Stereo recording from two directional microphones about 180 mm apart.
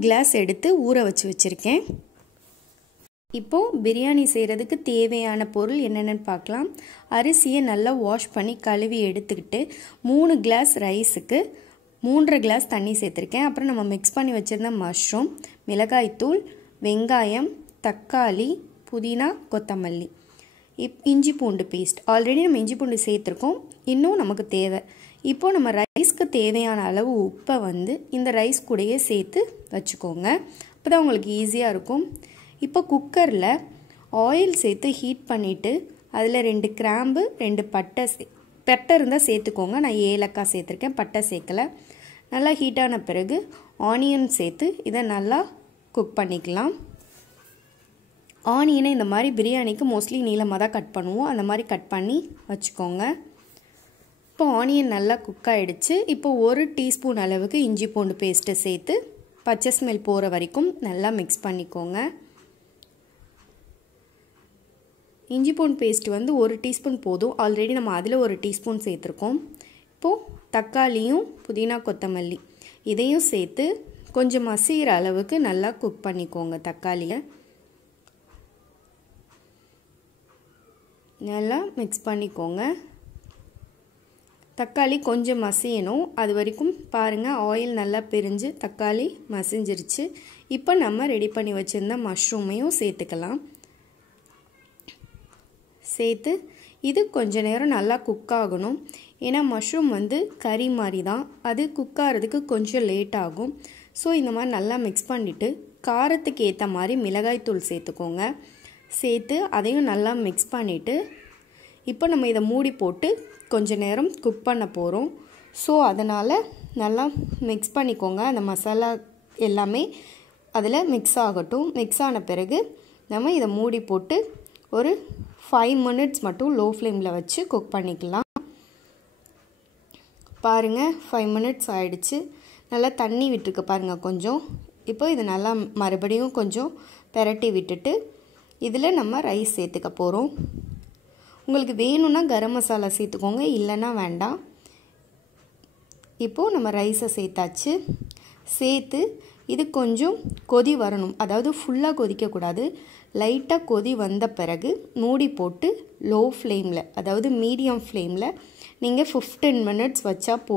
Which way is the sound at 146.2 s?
15° left (ahead or behind).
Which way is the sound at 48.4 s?
20° left (ahead or behind).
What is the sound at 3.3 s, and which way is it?
Speech, 20° left (ahead or behind).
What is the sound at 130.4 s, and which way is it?
Speech, 20° left (ahead or behind).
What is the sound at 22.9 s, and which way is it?
Speech, 20° left (ahead or behind).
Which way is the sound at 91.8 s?
20° left (ahead or behind).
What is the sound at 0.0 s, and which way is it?
A woman's voice, 40° left (ahead or behind).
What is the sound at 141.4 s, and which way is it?
Speech, 20° left (ahead or behind).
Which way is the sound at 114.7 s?
25° left (ahead or behind).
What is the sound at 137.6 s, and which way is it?
A woman's voice, 20° left (ahead or behind).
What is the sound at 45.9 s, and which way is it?
A woman's voice, 20° left (ahead or behind).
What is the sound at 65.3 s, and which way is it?
A woman's voice, 20° left (ahead or behind).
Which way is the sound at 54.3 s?
20° left (ahead or behind).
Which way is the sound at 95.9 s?
20° left (ahead or behind).